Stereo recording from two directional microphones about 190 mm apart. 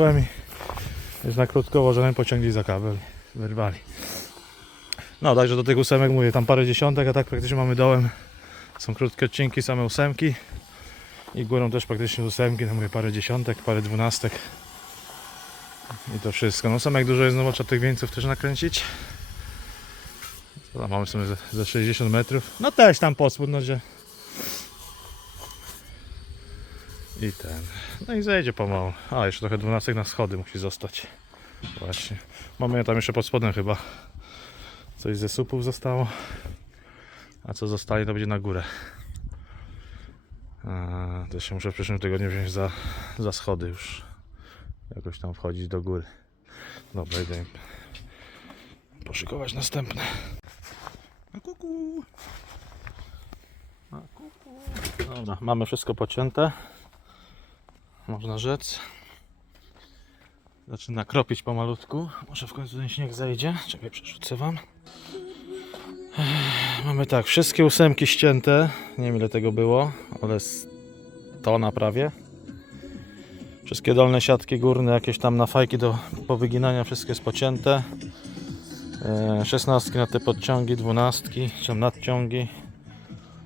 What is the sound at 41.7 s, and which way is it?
Speech, centre (ahead or behind).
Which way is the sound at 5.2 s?
Centre (ahead or behind).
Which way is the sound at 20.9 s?
Centre (ahead or behind).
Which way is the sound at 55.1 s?
15° right (ahead or behind).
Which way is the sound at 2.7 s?
10° right (ahead or behind).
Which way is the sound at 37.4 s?
5° right (ahead or behind).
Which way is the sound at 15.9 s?
5° left (ahead or behind).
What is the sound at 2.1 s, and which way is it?
Speech, 15° left (ahead or behind).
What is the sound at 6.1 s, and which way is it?
Speech, 15° right (ahead or behind).